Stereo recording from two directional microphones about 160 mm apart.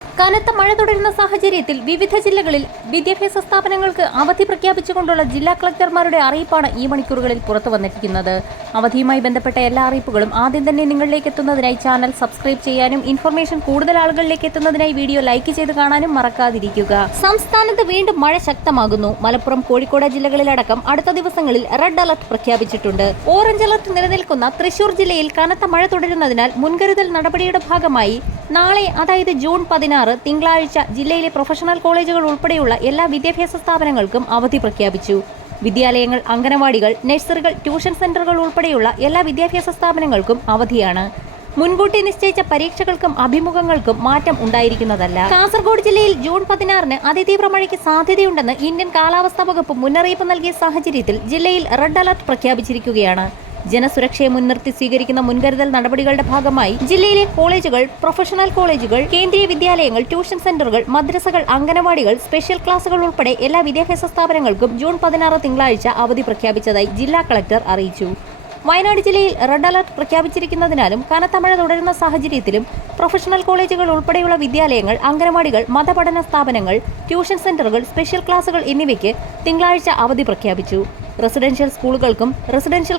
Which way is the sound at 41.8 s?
40° right (ahead or behind).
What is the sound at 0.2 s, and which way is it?
A woman's voice, 30° right (ahead or behind).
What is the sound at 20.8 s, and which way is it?
A woman's voice, 35° right (ahead or behind).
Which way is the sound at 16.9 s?
40° right (ahead or behind).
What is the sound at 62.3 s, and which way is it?
Speech, 40° right (ahead or behind).